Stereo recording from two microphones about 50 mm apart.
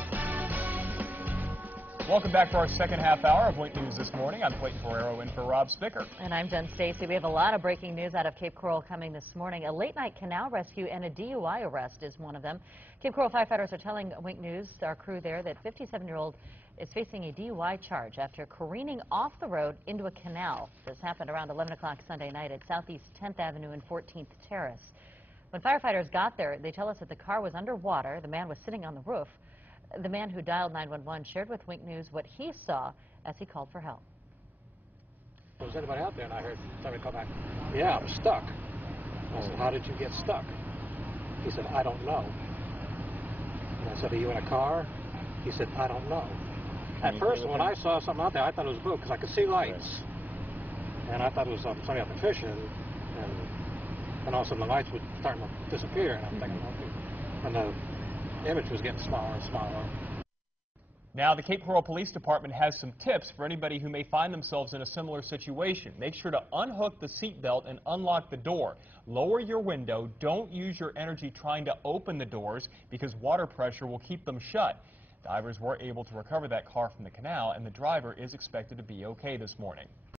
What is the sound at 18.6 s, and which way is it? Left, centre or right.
Speech, right.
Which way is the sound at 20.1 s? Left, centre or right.
Right.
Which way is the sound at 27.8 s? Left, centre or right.
Right.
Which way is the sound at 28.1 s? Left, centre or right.
Right.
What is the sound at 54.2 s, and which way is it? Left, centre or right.
Speech, right.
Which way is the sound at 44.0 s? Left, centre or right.
Right.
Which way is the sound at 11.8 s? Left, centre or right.
Right.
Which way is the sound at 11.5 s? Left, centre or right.
Right.